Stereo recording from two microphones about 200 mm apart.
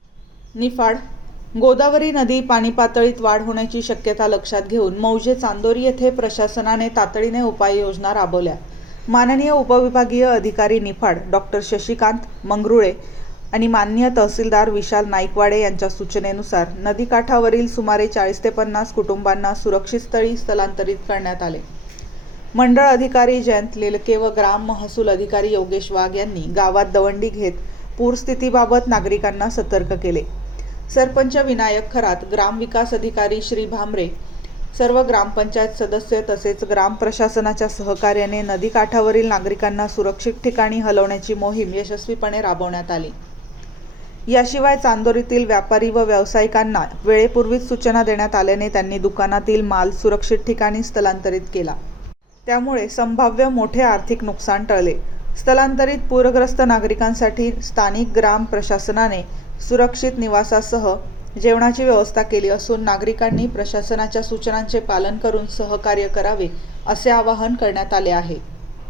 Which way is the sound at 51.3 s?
25° left (ahead or behind).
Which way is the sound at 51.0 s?
45° left (ahead or behind).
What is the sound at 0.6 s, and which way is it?
A woman's voice, 20° left (ahead or behind).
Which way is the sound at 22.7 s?
15° left (ahead or behind).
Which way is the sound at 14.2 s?
15° left (ahead or behind).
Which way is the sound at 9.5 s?
15° left (ahead or behind).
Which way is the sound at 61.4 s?
20° left (ahead or behind).